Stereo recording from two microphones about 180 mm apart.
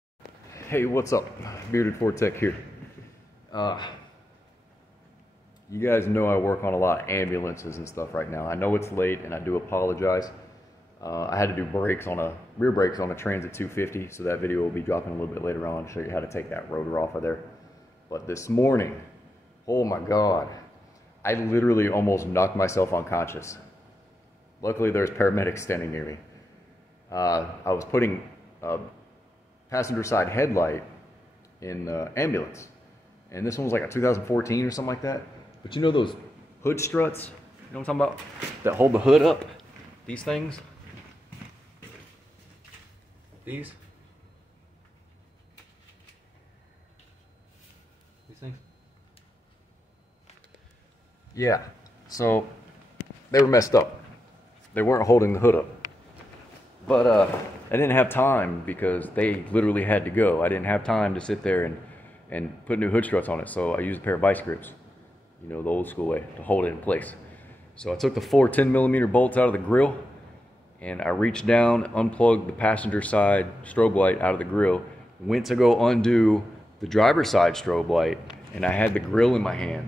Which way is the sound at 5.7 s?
15° left (ahead or behind).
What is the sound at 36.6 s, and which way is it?
A man's voice, 15° left (ahead or behind).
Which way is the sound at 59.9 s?
10° left (ahead or behind).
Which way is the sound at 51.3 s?
20° left (ahead or behind).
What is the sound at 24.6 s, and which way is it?
Speech, 15° left (ahead or behind).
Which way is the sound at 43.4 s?
10° right (ahead or behind).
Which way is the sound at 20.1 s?
20° left (ahead or behind).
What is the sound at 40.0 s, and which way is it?
Speech, 5° left (ahead or behind).